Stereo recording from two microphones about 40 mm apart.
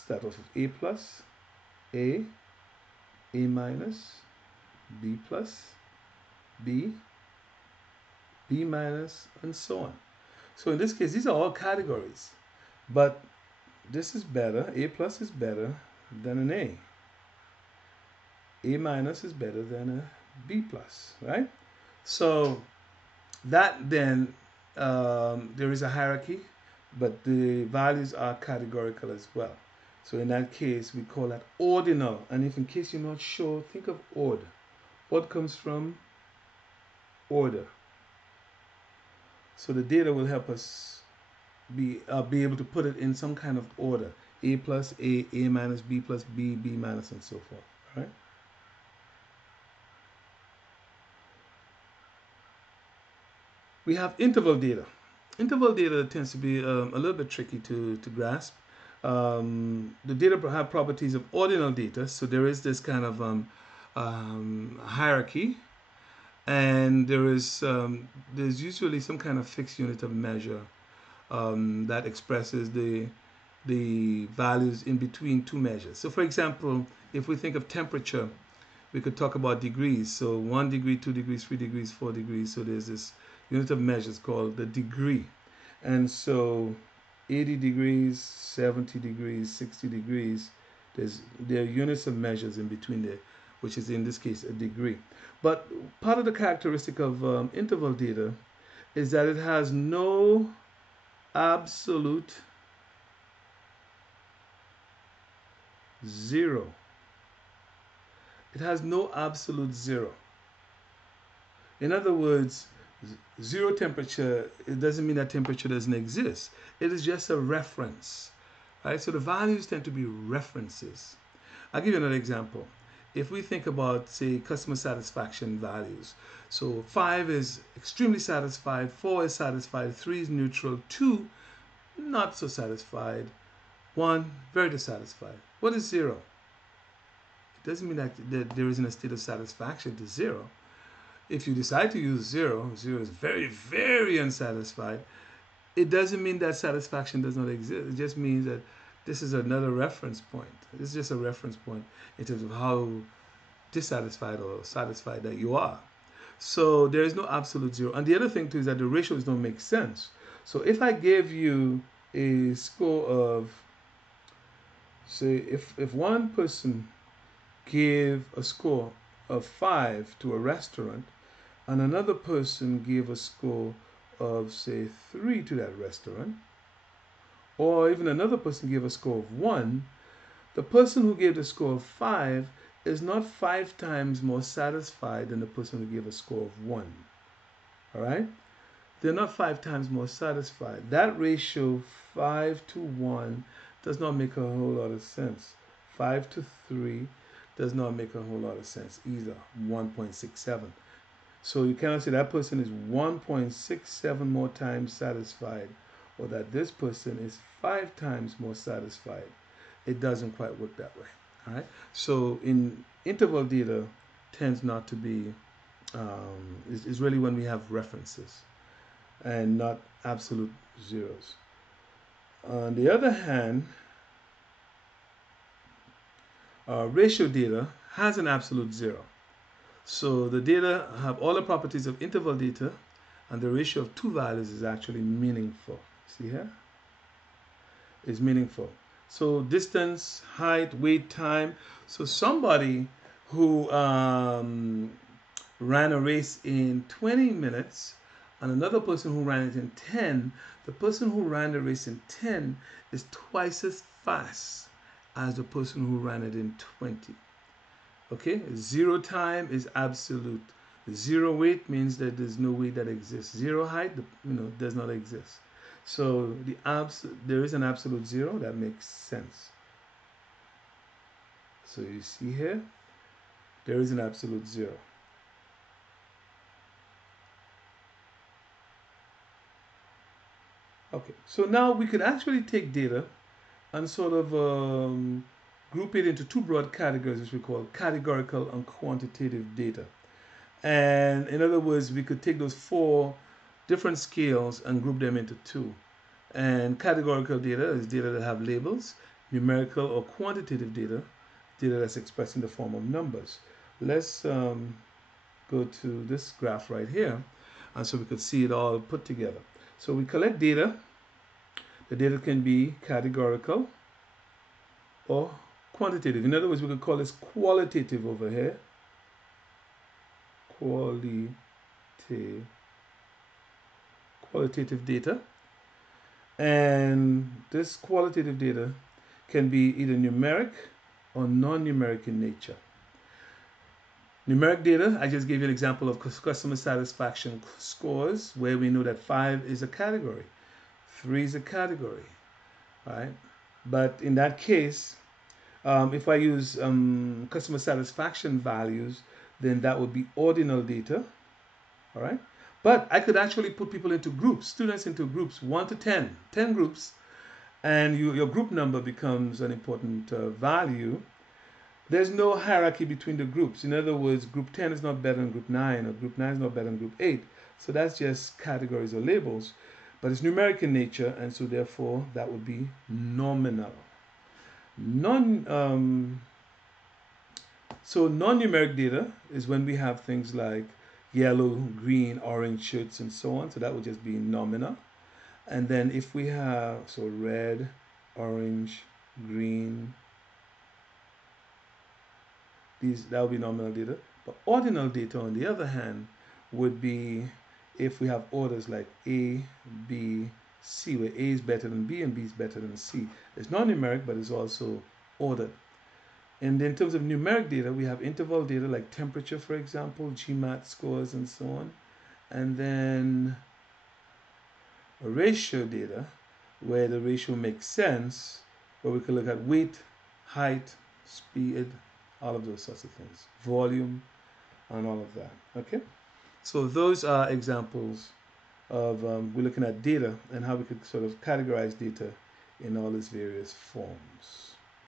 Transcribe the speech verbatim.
start off with A plus, A, A minus, B plus, B, B minus, and so on. So in this case, these are all categories, but this is better, A plus is better than an A. A minus is better than a B plus, right? So that then, um, there is a hierarchy, but the values are categorical as well. So in that case, we call that ordinal. And if in case you're not sure, think of odd. Odd comes from order. So the data will help us be, uh, be able to put it in some kind of order. A plus, A, A minus, B plus, B, B minus, and so forth, right? We have interval data. Interval data tends to be um, a little bit tricky to, to grasp. Um, the data have properties of ordinal data, so there is this kind of um, um, hierarchy, and there is um, there's usually some kind of fixed unit of measure um, that expresses the the values in between two measures. So for example, if we think of temperature, we could talk about degrees. So one degree, two degrees, three degrees, four degrees. So there's this unit of measures called the degree. And so eighty degrees, seventy degrees, sixty degrees, there's there are units of measures in between there, which is in this case a degree. But part of the characteristic of um, interval data is that it has no absolute zero. It has no absolute zero. In other words, zero temperature, it doesn't mean that temperature doesn't exist. It is just a reference, right? So the values tend to be references. I'll give you another example. If we think about, say, customer satisfaction values. So five is extremely satisfied, four is satisfied, three is neutral, two, not so satisfied, one, very dissatisfied. What is zero? It doesn't mean that there isn't a state of satisfaction to zero. If you decide to use zero, zero is very, very unsatisfied, it doesn't mean that satisfaction does not exist. It just means that this is another reference point. This is just a reference point in terms of how dissatisfied or satisfied that you are. So there is no absolute zero. And the other thing too is that the ratios don't make sense. So if I gave you a score of, say, if, if one person gave a score of five to a restaurant, and another person gave a score of, say, three to that restaurant, or even another person gave a score of one, the person who gave the score of five is not five times more satisfied than the person who gave a score of one. All right? They're not five times more satisfied. That ratio, five to one, does not make a whole lot of sense. five to three does not make a whole lot of sense either, one point six seven. So you cannot say that person is one point six seven more times satisfied, or that this person is five times more satisfied. It doesn't quite work that way. All right. So in interval data tends not to be, um, is, is really when we have references and not absolute zeros. On the other hand, Our ratio data has an absolute zero. So the data have all the properties of interval data, and the ratio of two values is actually meaningful. See here? Is meaningful. So distance, height, wait time. So somebody who um, ran a race in twenty minutes and another person who ran it in ten, the person who ran the race in ten is twice as fast as the person who ran it in twenty. Okay, zero time is absolute. Zero weight means that there's no weight that exists. Zero height, you know, does not exist. So the abs there is an absolute zero. That makes sense. So you see here, there is an absolute zero. Okay, so now we could actually take data and sort of um, group it into two broad categories, which we call categorical and quantitative data. And in other words, we could take those four different scales and group them into two. And categorical data is data that have labels. Numerical or quantitative data, data that's expressed in the form of numbers. Let's um, go to this graph right here, and so we could see it all put together. So we collect data. The data can be categorical or quantitative. In other words, we could call this qualitative over here. Qualitative, qualitative data. And this qualitative data can be either numeric or non-numeric in nature. Numeric data, I just gave you an example of customer satisfaction scores, where we know that five is a category, three is a category, right? But in that case, um, if I use um, customer satisfaction values, then that would be ordinal data, all right? But I could actually put people into groups, students into groups, one to ten, ten groups, and you, your group number becomes an important uh, value. There's no hierarchy between the groups. In other words, group ten is not better than group nine, or group nine is not better than group eight. So that's just categories or labels, but it's numeric in nature, and so therefore that would be nominal. Non, um, so non-numeric data is when we have things like yellow, green, orange shirts, and so on. So that would just be nominal. And then if we have, so red, orange, green, these, that would be nominal data. But ordinal data, on the other hand, would be if we have orders like A, B, C, where A is better than B and B is better than C. It's not numeric, but it's also ordered. And in terms of numeric data, we have interval data like temperature, for example, G MAT scores, and so on. And then a ratio data, where the ratio makes sense, where we can look at weight, height, speed, all of those sorts of things, volume, and all of that. Okay, so those are examples of um, we're looking at data and how we could sort of categorize data in all its various forms.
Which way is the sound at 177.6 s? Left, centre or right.
Centre.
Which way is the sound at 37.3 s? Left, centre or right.
Right.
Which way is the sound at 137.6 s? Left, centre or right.
Centre.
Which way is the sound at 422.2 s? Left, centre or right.
Centre.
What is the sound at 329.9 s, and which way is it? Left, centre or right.
Speech, right.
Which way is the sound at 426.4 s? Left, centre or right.
Centre.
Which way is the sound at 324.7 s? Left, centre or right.
Centre.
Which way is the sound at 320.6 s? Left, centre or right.
Right.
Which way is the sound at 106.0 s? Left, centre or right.
Centre.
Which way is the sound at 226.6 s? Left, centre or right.
Centre.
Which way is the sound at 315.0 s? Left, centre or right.
Right.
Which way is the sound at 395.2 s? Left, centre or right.
Centre.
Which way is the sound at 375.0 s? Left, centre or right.
Right.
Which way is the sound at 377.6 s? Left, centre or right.
Centre.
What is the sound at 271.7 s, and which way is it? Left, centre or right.
Speech, right.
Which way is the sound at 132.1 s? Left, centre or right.
Centre.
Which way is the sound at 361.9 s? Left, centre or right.
Right.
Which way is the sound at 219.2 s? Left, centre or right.
Centre.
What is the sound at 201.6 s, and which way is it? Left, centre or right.
Speech, right.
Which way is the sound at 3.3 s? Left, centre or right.
Centre.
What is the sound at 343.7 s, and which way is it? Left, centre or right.
A man's voice, right.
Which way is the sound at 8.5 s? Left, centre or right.
Centre.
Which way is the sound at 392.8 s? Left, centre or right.
Centre.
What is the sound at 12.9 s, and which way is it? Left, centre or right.
Speech, right.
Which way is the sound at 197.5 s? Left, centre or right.
Centre.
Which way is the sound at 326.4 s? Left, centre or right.
Right.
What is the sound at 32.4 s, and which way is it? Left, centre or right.
Speech, right.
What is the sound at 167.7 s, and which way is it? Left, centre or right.
Speech, centre.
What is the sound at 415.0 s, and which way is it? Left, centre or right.
Speech, centre.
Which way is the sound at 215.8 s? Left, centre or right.
Centre.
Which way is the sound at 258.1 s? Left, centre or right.
Centre.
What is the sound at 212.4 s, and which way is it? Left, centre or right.
Speech, centre.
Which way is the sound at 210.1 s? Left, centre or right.
Centre.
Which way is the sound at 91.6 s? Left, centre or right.
Right.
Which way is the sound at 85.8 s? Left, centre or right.
Centre.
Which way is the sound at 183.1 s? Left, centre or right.
Right.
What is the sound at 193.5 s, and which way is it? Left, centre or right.
Speech, centre.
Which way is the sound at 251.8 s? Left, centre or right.
Centre.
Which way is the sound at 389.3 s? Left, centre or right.
Right.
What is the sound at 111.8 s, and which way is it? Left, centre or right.
Speech, centre.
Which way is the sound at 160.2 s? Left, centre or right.
Centre.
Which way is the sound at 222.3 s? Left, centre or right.
Right.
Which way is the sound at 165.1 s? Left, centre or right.
Right.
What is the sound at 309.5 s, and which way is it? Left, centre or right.
Speech, right.